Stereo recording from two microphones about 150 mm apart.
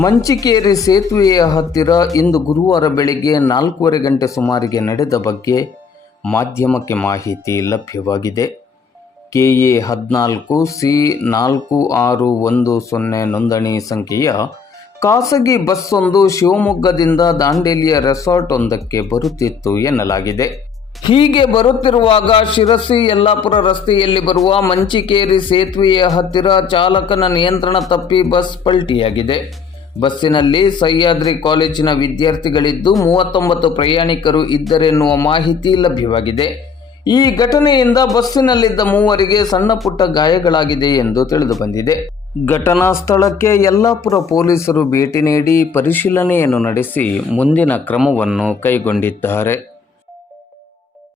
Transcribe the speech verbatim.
ಮಂಚಿಕೇರಿ ಸೇತುವೆಯ ಹತ್ತಿರ ಇಂದು ಗುರುವಾರ ಬೆಳಗ್ಗೆ ನಾಲ್ಕೂವರೆ ಗಂಟೆ ಸುಮಾರಿಗೆ ನಡೆದ ಬಗ್ಗೆ ಮಾಧ್ಯಮಕ್ಕೆ ಮಾಹಿತಿ ಲಭ್ಯವಾಗಿದೆ. ಕೆ ಎ ಹದಿನಾಲ್ಕು ಸಿ ನಾಲ್ಕು ಆರು ಒಂದು ಸೊನ್ನೆ ನೋಂದಣಿ ಸಂಖ್ಯೆಯ ಖಾಸಗಿ ಬಸ್ಸೊಂದು ಶಿವಮೊಗ್ಗದಿಂದ ದಾಂಡೇಲಿಯ ರೆಸಾರ್ಟ್ ಒಂದಕ್ಕೆ ಬರುತ್ತಿತ್ತು ಎನ್ನಲಾಗಿದೆ. ಹೀಗೆ ಬರುತ್ತಿರುವಾಗ ಶಿರಸಿ ಯಲ್ಲಾಪುರ ರಸ್ತೆಯಲ್ಲಿ ಬರುವ ಮಂಚಿಕೇರಿ ಸೇತುವೆಯ ಹತ್ತಿರ ಚಾಲಕನ ನಿಯಂತ್ರಣ ತಪ್ಪಿ ಬಸ್ ಪಲ್ಟಿಯಾಗಿದೆ. ಬಸ್ಸಿನಲ್ಲಿ ಸಹ್ಯಾದ್ರಿ ಕಾಲೇಜಿನ ವಿದ್ಯಾರ್ಥಿಗಳಿದ್ದು ಮೂವತ್ತೊಂಬತ್ತು ಪ್ರಯಾಣಿಕರು ಇದ್ದರೆನ್ನುವ ಮಾಹಿತಿ ಲಭ್ಯವಾಗಿದೆ. ಈ ಘಟನೆಯಿಂದ ಬಸ್ಸಿನಲ್ಲಿದ್ದ ಮೂವರಿಗೆ ಸಣ್ಣ ಪುಟ್ಟ ಗಾಯಗಳಾಗಿದೆ ಎಂದು ತಿಳಿದು ಬಂದಿದೆ. ಘಟನಾ ಸ್ಥಳಕ್ಕೆ ಯಲ್ಲಾಪುರ ಪೊಲೀಸರು ಭೇಟಿ ನೀಡಿ ಪರಿಶೀಲನೆಯನ್ನು ನಡೆಸಿ ಮುಂದಿನ ಕ್ರಮವನ್ನು ಕೈಗೊಂಡಿದ್ದಾರೆ.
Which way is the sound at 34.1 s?
30° left (ahead or behind).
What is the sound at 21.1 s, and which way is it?
Speech, 30° left (ahead or behind).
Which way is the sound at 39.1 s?
25° left (ahead or behind).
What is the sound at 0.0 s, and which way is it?
A man's voice, 20° left (ahead or behind).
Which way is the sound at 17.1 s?
25° left (ahead or behind).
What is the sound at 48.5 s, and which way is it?
Speech, 15° left (ahead or behind).